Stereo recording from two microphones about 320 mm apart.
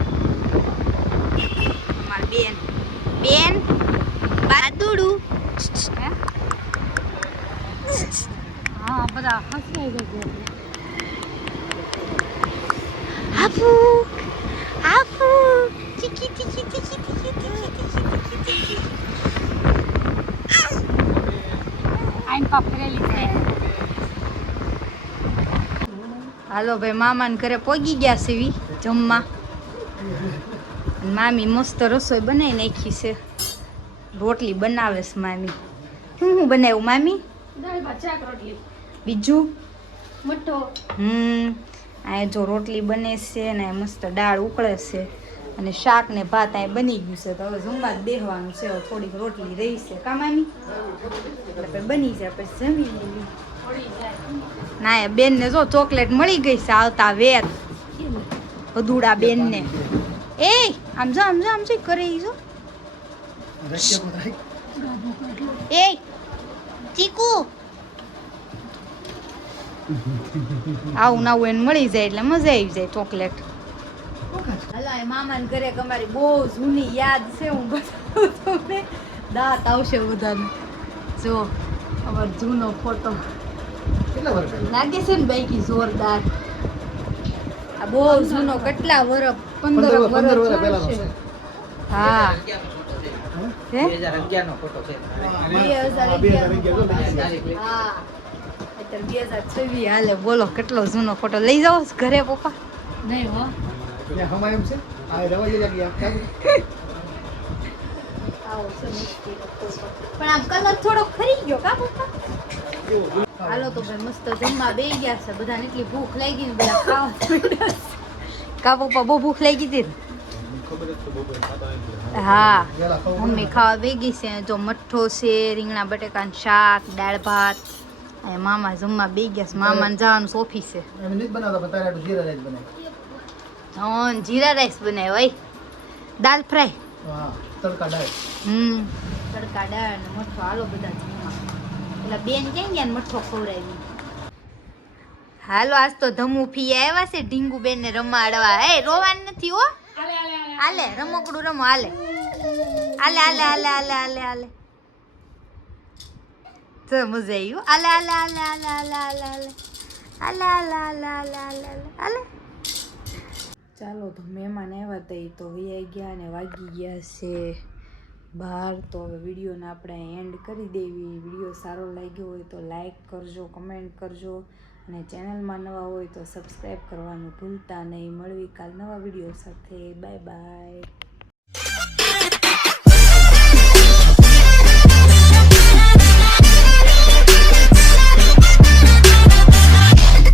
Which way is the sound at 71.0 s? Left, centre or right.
Centre.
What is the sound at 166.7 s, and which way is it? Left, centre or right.
Speech, left.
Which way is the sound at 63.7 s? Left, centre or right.
Centre.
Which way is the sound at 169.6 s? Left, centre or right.
Centre.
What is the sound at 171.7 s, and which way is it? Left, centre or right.
Speech, centre.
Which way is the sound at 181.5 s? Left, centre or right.
Centre.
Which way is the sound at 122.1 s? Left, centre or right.
Centre.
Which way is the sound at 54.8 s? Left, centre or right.
Centre.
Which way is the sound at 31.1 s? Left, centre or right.
Centre.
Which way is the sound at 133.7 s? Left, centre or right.
Centre.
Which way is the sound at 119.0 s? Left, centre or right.
Centre.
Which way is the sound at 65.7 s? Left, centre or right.
Centre.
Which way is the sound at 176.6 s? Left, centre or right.
Centre.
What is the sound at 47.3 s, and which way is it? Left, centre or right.
Speech, centre.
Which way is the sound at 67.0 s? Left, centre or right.
Centre.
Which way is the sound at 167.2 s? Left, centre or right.
Centre.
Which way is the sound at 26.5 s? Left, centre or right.
Centre.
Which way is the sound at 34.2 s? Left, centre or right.
Centre.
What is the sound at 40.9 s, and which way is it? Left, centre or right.
A woman's voice, centre.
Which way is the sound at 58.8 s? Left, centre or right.
Centre.